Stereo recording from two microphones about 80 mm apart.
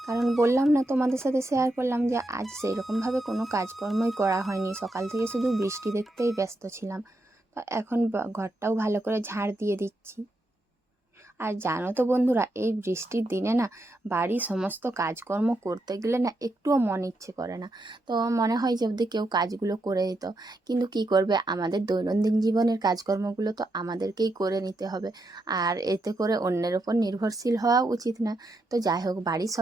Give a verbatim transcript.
কারণ বললাম না, তোমাদের সাথে শেয়ার করলাম যে আজ সেই রকমভাবে কোনো কাজকর্মই করা হয়নি, সকাল থেকে শুধু বৃষ্টি দেখতেই ব্যস্ত ছিলাম। তো এখন ঘরটাও ভালো করে ঝাড় দিয়ে দিচ্ছি। আর জানো তো বন্ধুরা, এই বৃষ্টির দিনে না বাড়ির সমস্ত কাজকর্ম করতে গেলে না একটুও মন ইচ্ছে করে না। তো মনে হয় যদি কেউ কাজগুলো করে দিত, কিন্তু কি করবে, আমাদের দৈনন্দিন জীবনের কাজকর্মগুলো তো আমাদেরকেই করে নিতে হবে, আর এতে করে অন্যের ওপর নির্ভরশীল হওয়া উচিত না। তো যাই হোক, বাড়ির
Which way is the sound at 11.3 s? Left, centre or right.
Right.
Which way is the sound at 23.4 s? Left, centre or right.
Right.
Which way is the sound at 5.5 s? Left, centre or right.
Right.